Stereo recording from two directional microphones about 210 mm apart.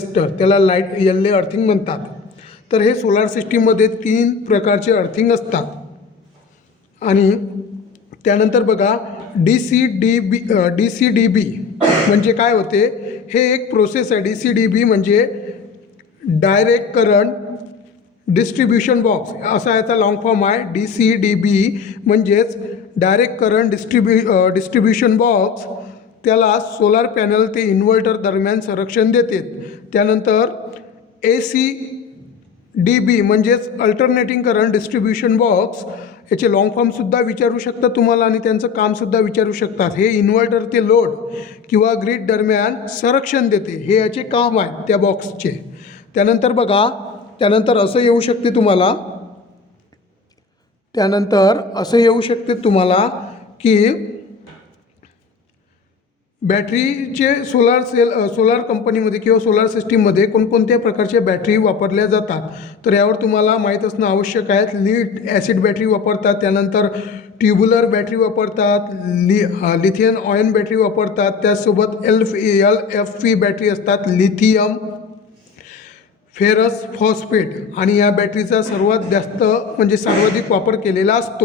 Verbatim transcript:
त्याला light L A earthing म्हणतात। तर हे सोलार सिस्टीममध्ये तीन प्रकारचे अर्थिंग असतात। आणि त्यानंतर बघा डी सी डी बी डी सी डी बी म्हणजे काय होते, हे एक प्रोसेस आहे। डी सी डी बी म्हणजे डायरेक्ट करंट डिस्ट्रीब्युशन बॉक्स असा याचा लॉंग फॉर्म आहे। डी सी डी बी म्हणजेच डायरेक्ट करंट डिस्ट्रीब्यू डिस्ट्रीब्युशन बॉक्स त्याला सोलार पॅनल ते इन्व्हर्टर दरम्यान संरक्षण देते। त्यानंतर ए सी डी बी म्हणजेच अल्टरनेटिंग करंट डिस्ट्रीब्युशन बॉक्स याचे लॉंग फॉर्मसुद्धा विचारू शकतात तुम्हाला आणि त्यांचं कामसुद्धा विचारू शकतात। हे इन्व्हर्टर ते लोड किंवा ग्रीड दरम्यान संरक्षण देते, हे याचे काम आहे त्या बॉक्सचे। त्यानंतर बघा त्यानंतर असं येऊ शकते तुम्हाला त्यानंतर असं येऊ शकते तुम्हाला की बॅटरीचे सोलार सेल सोलार कंपनीमध्ये किंवा सोलार सिस्टीममध्ये कोणकोणत्या प्रकारच्या बॅटरी वापरल्या जातात, तर यावर तुम्हाला माहीत असणं आवश्यक आहे। लीड ॲसिड बॅटरी वापरतात, त्यानंतर ट्युब्युलर बॅटरी वापरतात, लि लिथियम आयन बॅटरी वापरतात, त्यासोबत L L F P battery असतात, लिथियम फेरस फॉस्फेट, आणि या बॅटरीचा सर्वात जास्त म्हणजे सर्वाधिक वापर केलेला असतो।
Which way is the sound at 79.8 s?
40° left (ahead or behind).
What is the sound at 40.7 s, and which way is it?
A man's voice, 40° left (ahead or behind).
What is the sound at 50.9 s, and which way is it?
A man's voice, 15° left (ahead or behind).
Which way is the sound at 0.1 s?
30° left (ahead or behind).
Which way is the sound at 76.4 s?
35° left (ahead or behind).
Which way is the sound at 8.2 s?
35° left (ahead or behind).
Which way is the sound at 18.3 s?
35° left (ahead or behind).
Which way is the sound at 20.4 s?
30° left (ahead or behind).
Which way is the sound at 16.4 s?
35° left (ahead or behind).